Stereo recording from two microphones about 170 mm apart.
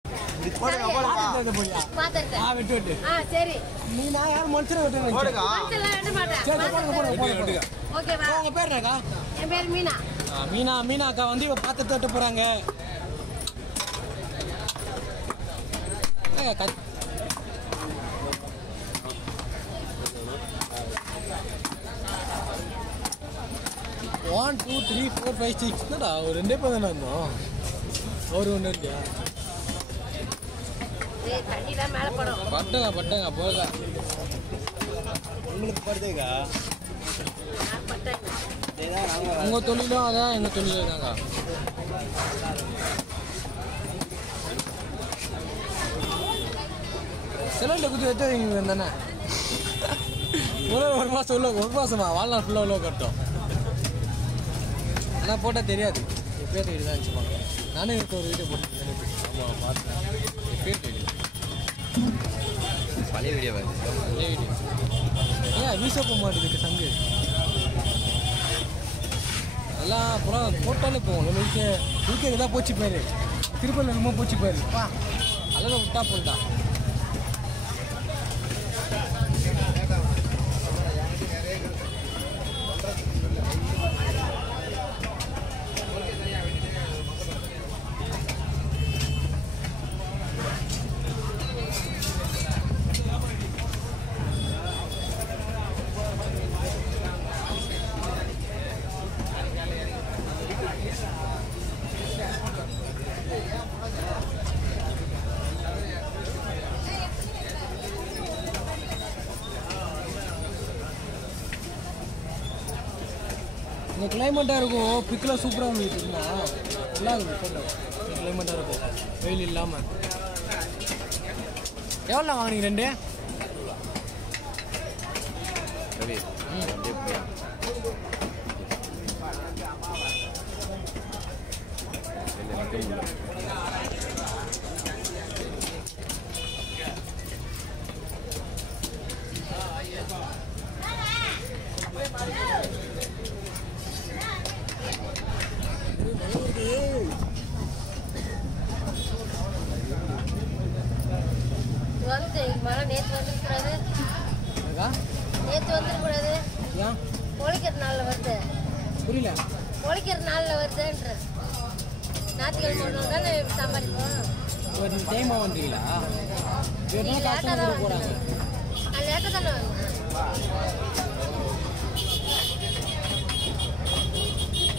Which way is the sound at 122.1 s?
10° right (ahead or behind).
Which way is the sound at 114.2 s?
30° right (ahead or behind).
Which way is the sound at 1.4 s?
25° right (ahead or behind).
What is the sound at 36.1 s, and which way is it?
Speech, 45° right (ahead or behind).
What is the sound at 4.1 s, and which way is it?
Speech, 45° right (ahead or behind).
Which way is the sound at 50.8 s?
35° right (ahead or behind).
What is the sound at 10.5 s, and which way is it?
Speech, 35° right (ahead or behind).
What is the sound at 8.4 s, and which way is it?
Speech, 45° right (ahead or behind).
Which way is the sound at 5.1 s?
5° left (ahead or behind).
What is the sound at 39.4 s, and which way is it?
Speech, 30° right (ahead or behind).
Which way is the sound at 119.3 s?
5° right (ahead or behind).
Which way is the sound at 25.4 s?
40° right (ahead or behind).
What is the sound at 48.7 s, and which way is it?
Music, 20° right (ahead or behind).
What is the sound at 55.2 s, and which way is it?
Speech, 25° right (ahead or behind).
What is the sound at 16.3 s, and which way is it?
Speech, 35° right (ahead or behind).